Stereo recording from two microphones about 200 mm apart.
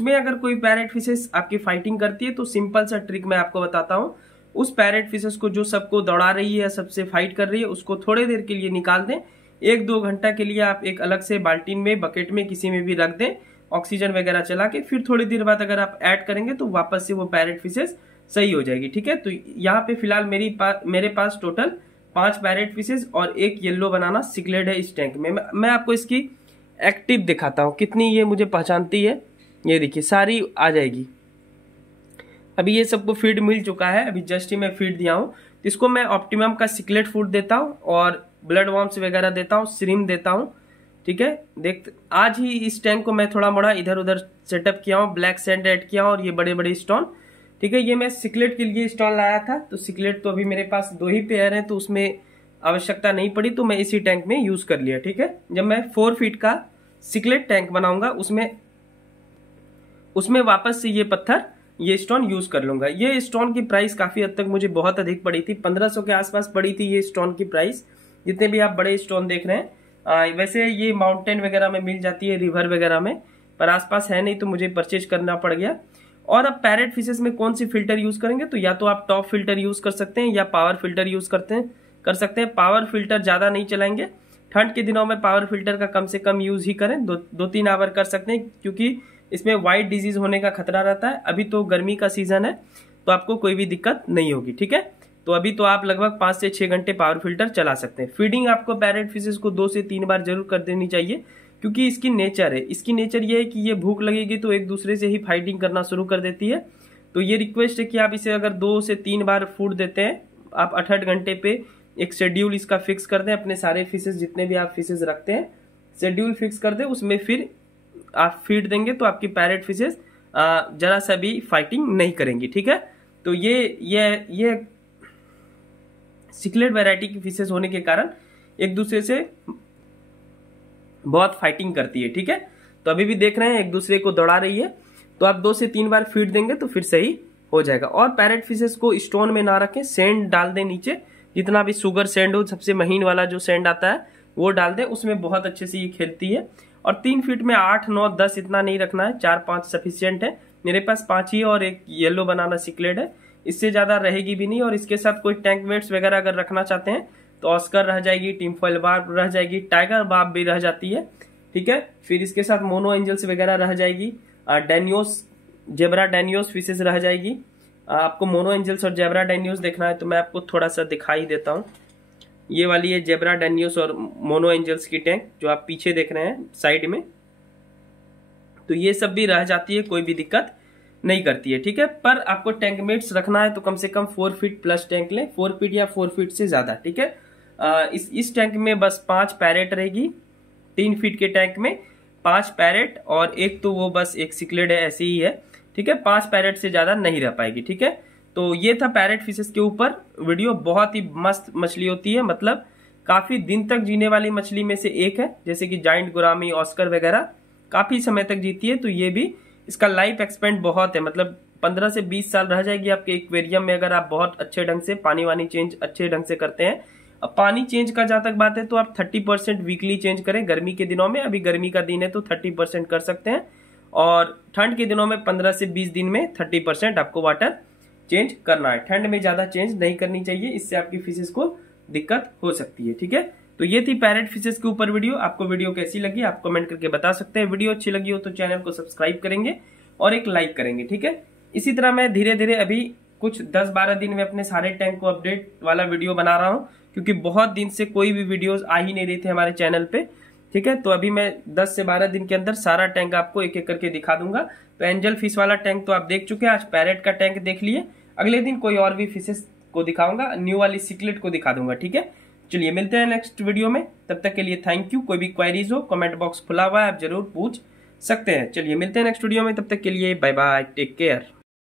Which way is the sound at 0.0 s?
Centre (ahead or behind).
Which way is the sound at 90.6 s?
5° left (ahead or behind).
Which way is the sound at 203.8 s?
5° left (ahead or behind).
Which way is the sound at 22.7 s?
5° left (ahead or behind).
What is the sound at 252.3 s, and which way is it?
Speech, centre (ahead or behind).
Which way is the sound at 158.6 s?
5° left (ahead or behind).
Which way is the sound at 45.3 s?
Centre (ahead or behind).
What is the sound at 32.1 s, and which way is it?
Speech, 5° right (ahead or behind).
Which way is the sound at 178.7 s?
5° right (ahead or behind).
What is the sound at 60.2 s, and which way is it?
Speech, 5° left (ahead or behind).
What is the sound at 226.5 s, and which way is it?
Speech, 5° left (ahead or behind).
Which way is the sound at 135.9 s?
15° left (ahead or behind).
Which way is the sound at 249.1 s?
Centre (ahead or behind).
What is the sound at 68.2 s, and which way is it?
Speech, 15° left (ahead or behind).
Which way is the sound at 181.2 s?
Centre (ahead or behind).